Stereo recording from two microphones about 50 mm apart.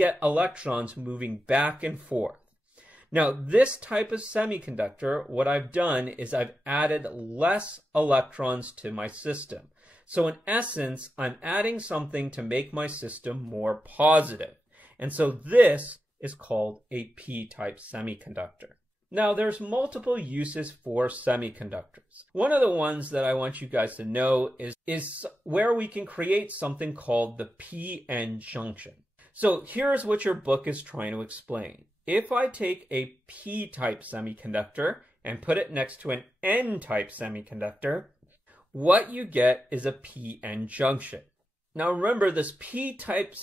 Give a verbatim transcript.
get electrons moving back and forth. Now, this type of semiconductor, what I've done is I've added less electrons to my system. So in essence, I'm adding something to make my system more positive. And so this is called a p-type semiconductor. Now, there's multiple uses for semiconductors. One of the ones that I want you guys to know is, is where we can create something called the P N junction. So here's what your book is trying to explain. If I take a p-type semiconductor and put it next to an n-type semiconductor, what you get is a P N junction. Now remember, this p-type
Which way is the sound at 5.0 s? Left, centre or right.
Centre.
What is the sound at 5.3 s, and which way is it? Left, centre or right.
Speech, right.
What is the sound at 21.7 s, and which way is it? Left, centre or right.
Speech, right.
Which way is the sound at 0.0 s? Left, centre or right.
Right.